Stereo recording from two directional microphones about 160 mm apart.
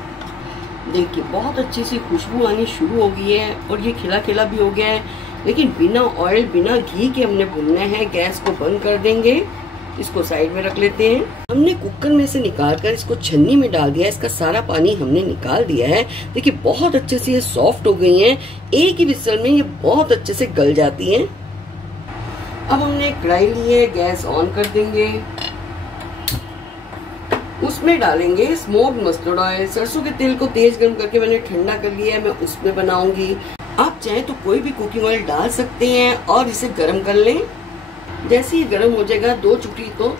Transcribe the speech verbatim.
देखिए बहुत अच्छी सी खुशबू आनी शुरू हो गई है और ये खिला खिला भी हो गया है, लेकिन बिना ऑयल बिना घी के हमने भुनना है। गैस को बंद कर देंगे, इसको साइड में रख लेते हैं। हमने कुकर में से निकालकर इसको छन्नी में डाल दिया है, इसका सारा पानी हमने निकाल दिया है। देखिए बहुत अच्छे से ये सॉफ्ट हो गई हैं, एक ही विसल में ये बहुत अच्छे से गल जाती हैं। अब हमने कढ़ाई ली है, गैस ऑन कर देंगे, उसमें डालेंगे स्मोक्ड मस्टर्ड ऑयल। सरसों के तेल को तेज गर्म करके मैंने ठंडा कर लिया है, मैं उसमें बनाऊंगी। आप चाहे तो कोई भी कुकिंग ऑयल डाल सकते हैं और इसे गर्म कर लें। जैसे ही गर्म हो जाएगा दो चुटकी तो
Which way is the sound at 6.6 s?
45° left (ahead or behind).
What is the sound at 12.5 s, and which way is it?
A woman's voice, 35° right (ahead or behind).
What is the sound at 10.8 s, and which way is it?
Speech, 50° left (ahead or behind).